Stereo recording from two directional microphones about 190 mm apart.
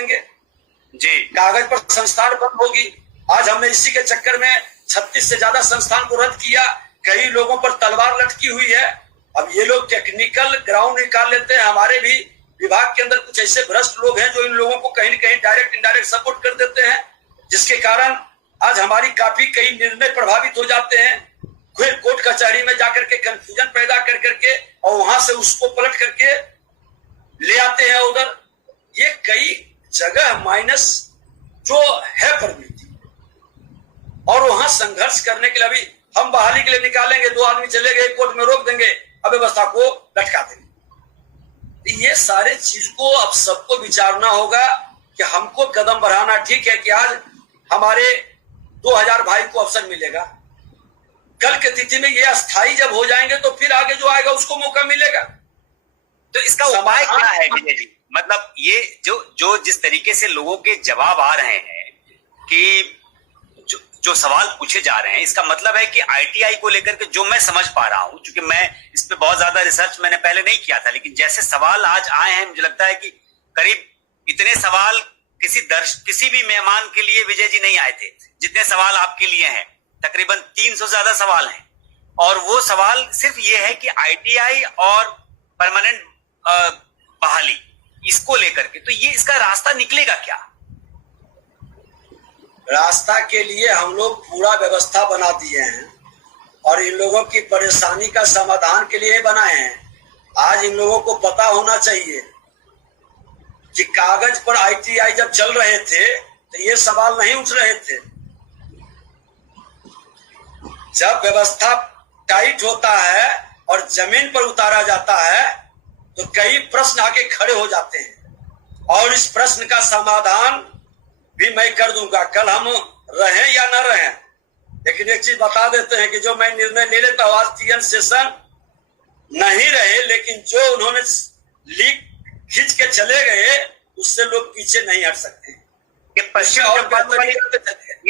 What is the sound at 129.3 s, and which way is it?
A man's voice, 45° right (ahead or behind).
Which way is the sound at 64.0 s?
50° right (ahead or behind).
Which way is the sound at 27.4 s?
50° right (ahead or behind).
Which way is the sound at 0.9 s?
50° right (ahead or behind).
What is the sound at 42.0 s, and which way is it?
A man's voice, 50° right (ahead or behind).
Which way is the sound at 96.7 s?
50° right (ahead or behind).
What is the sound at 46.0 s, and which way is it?
A woman's voice, 50° right (ahead or behind).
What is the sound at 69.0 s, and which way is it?
A man's voice, 50° right (ahead or behind).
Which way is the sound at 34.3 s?
50° right (ahead or behind).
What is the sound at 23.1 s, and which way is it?
A man's voice, 50° right (ahead or behind).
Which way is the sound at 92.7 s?
50° right (ahead or behind).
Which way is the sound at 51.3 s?
50° right (ahead or behind).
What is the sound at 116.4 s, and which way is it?
A man's voice, 50° right (ahead or behind).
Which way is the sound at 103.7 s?
50° right (ahead or behind).